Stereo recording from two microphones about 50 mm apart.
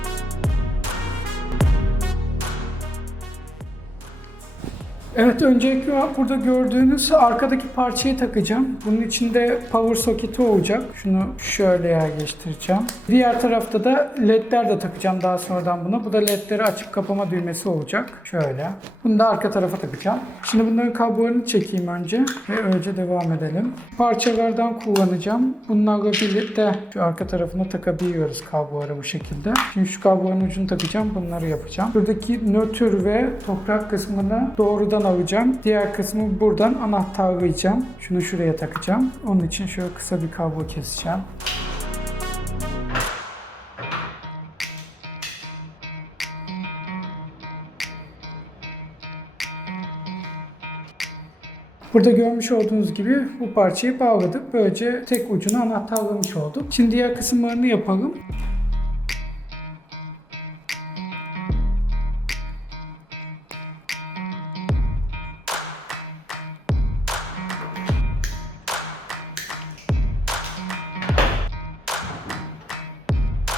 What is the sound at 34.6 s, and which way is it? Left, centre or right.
Speech, left.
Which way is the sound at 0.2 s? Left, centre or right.
Centre.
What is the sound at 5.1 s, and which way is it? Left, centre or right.
Speech, left.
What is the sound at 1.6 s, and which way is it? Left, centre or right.
Music, centre.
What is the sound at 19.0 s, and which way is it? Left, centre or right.
Speech, left.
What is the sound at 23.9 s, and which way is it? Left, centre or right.
Speech, left.